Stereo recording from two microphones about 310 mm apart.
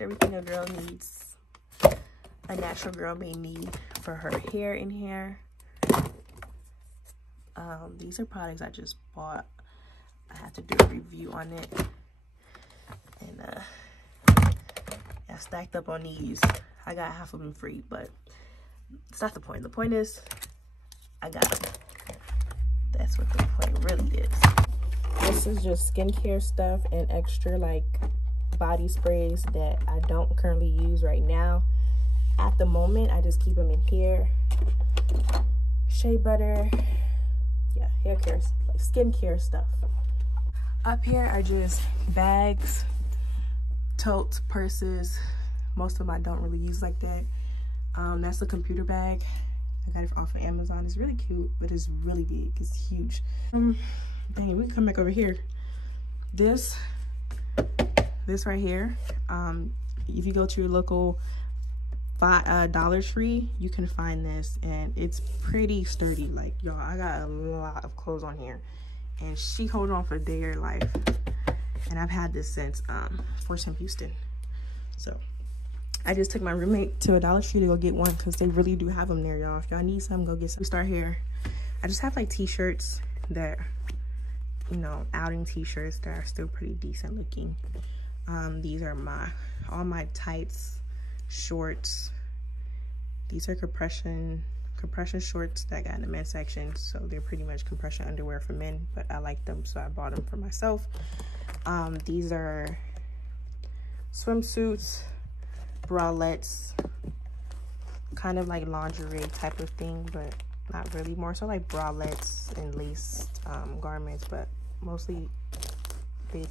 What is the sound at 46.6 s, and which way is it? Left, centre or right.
Music, centre.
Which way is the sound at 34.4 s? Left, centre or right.
Centre.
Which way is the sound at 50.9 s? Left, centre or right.
Left.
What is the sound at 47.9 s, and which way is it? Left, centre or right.
Speech, centre.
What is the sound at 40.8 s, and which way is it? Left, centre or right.
A woman's voice, centre.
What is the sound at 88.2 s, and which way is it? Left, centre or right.
Speech, centre.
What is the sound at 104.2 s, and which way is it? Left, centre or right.
Speech, centre.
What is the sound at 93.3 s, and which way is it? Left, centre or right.
Speech, centre.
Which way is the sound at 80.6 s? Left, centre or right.
Centre.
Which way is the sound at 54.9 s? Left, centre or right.
Centre.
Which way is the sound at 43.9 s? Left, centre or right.
Centre.